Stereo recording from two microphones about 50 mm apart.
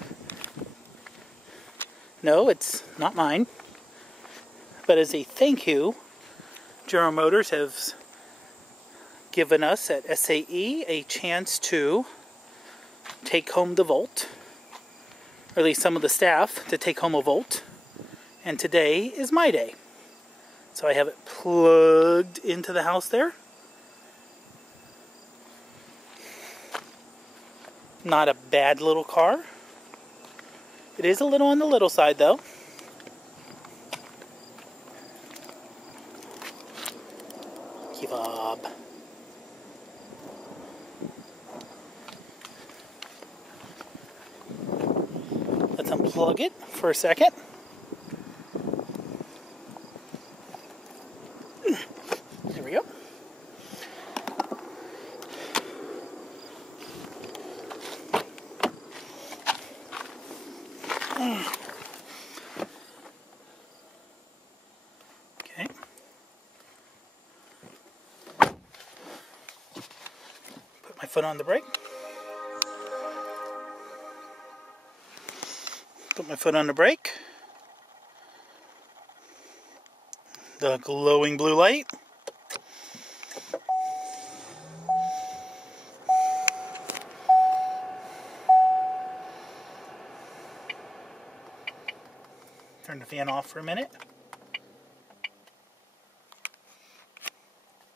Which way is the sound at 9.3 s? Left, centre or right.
Centre.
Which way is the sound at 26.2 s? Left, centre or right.
Centre.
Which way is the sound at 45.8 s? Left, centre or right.
Centre.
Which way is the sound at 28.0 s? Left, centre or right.
Centre.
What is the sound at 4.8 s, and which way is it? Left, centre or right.
Speech, centre.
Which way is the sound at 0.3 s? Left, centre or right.
Left.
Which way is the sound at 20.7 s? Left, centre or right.
Centre.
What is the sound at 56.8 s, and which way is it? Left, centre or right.
Vehicle, centre.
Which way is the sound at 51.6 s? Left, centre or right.
Centre.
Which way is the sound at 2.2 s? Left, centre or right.
Centre.